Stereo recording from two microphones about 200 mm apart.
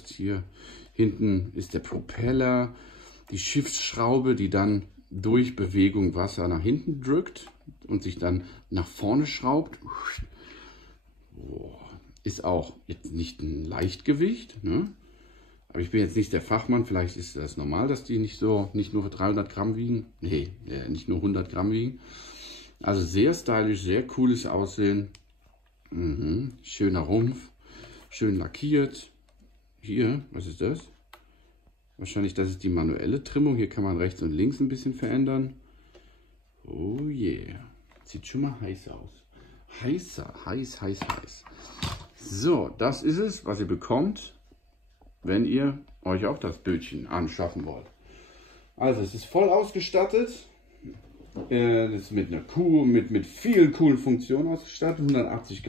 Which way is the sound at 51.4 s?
30° left (ahead or behind).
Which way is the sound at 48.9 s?
30° left (ahead or behind).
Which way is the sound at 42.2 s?
20° left (ahead or behind).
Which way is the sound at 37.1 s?
30° left (ahead or behind).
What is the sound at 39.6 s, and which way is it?
Speech, 30° left (ahead or behind).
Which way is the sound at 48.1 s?
30° left (ahead or behind).